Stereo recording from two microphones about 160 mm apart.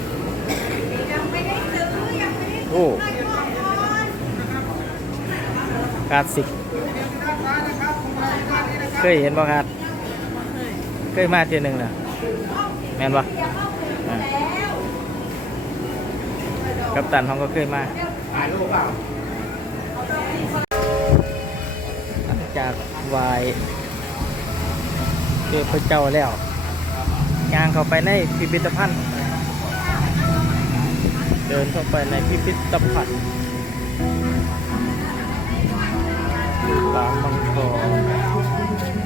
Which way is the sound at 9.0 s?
10° right (ahead or behind).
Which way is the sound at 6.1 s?
Centre (ahead or behind).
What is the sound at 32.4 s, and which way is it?
Speech, 25° right (ahead or behind).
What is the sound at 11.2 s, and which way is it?
Speech, 10° right (ahead or behind).